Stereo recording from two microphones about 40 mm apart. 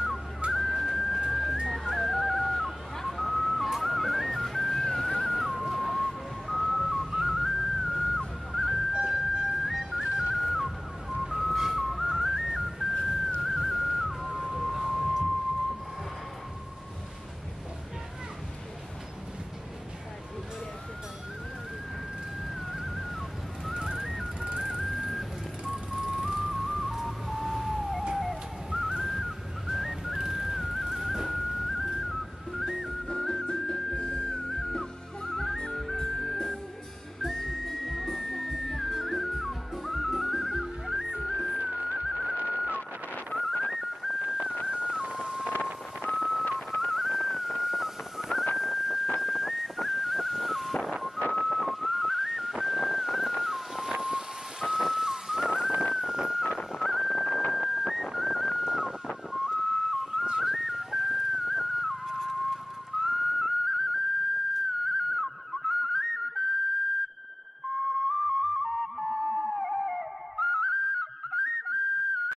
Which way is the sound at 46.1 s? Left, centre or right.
Centre.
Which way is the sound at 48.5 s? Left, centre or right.
Centre.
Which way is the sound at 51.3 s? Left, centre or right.
Centre.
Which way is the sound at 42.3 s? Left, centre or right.
Right.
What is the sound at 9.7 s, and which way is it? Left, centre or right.
Music, centre.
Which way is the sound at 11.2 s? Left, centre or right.
Centre.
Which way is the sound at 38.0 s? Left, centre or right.
Centre.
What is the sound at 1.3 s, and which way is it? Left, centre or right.
Music, centre.